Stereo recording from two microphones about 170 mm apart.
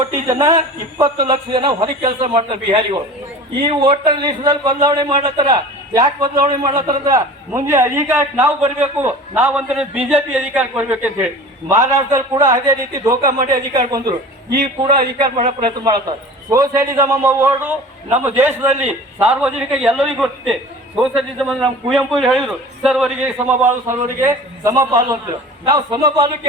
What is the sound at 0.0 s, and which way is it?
A man's voice, 20° right (ahead or behind).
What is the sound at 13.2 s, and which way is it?
A man's voice, 25° right (ahead or behind).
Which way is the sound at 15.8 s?
25° right (ahead or behind).